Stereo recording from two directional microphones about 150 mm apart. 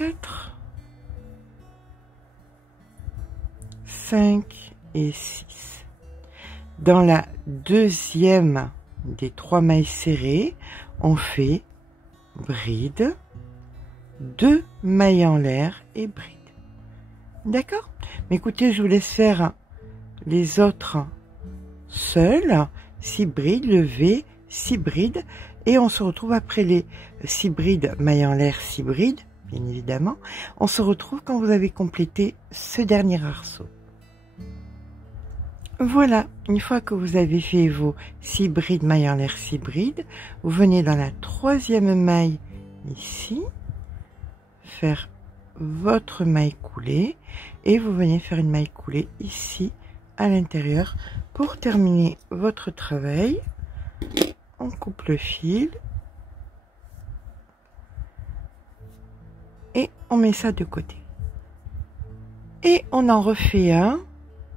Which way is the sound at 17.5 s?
10° right (ahead or behind).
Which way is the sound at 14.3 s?
10° right (ahead or behind).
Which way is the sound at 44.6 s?
10° right (ahead or behind).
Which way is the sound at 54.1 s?
30° right (ahead or behind).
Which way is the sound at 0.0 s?
10° right (ahead or behind).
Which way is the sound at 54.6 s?
15° right (ahead or behind).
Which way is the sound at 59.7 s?
15° right (ahead or behind).